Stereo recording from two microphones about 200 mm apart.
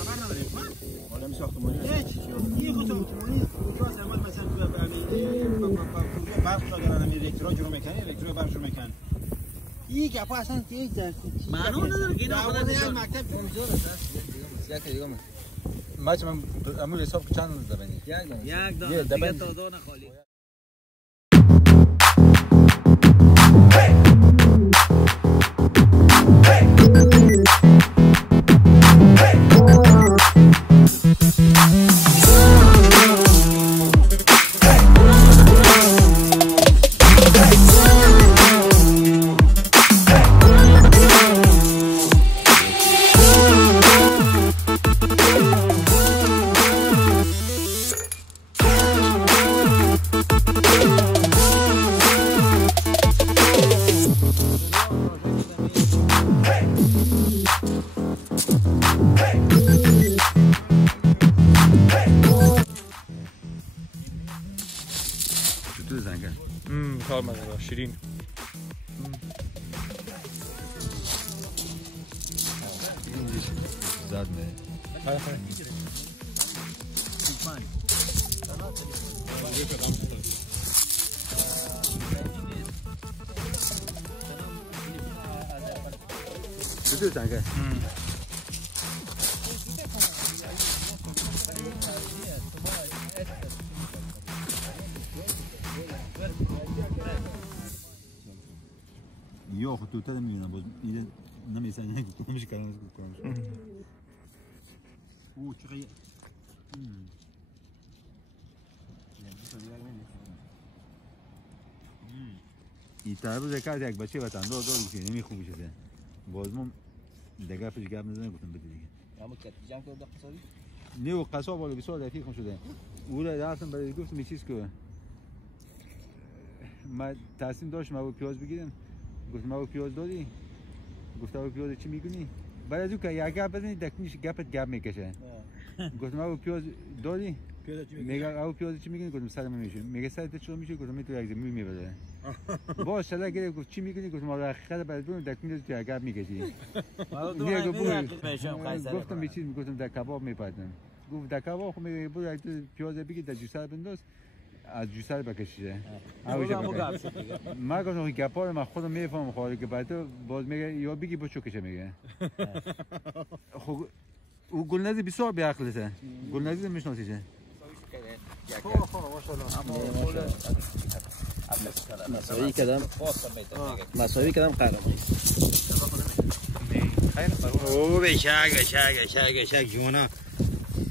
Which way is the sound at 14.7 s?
55° left (ahead or behind).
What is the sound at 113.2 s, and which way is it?
Speech, 5° left (ahead or behind).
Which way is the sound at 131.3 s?
5° left (ahead or behind).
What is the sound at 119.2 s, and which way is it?
Speech, 35° right (ahead or behind).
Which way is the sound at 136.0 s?
5° left (ahead or behind).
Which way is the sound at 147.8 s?
30° right (ahead or behind).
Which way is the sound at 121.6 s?
15° left (ahead or behind).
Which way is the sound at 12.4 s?
15° right (ahead or behind).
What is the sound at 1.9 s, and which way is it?
Speech, 15° right (ahead or behind).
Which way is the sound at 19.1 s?
50° left (ahead or behind).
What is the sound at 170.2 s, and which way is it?
Speech, 25° left (ahead or behind).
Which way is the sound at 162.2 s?
35° right (ahead or behind).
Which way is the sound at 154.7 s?
5° left (ahead or behind).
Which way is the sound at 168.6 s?
15° left (ahead or behind).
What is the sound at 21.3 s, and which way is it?
Music, centre (ahead or behind).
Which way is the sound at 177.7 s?
5° right (ahead or behind).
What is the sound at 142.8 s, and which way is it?
Speech, 5° left (ahead or behind).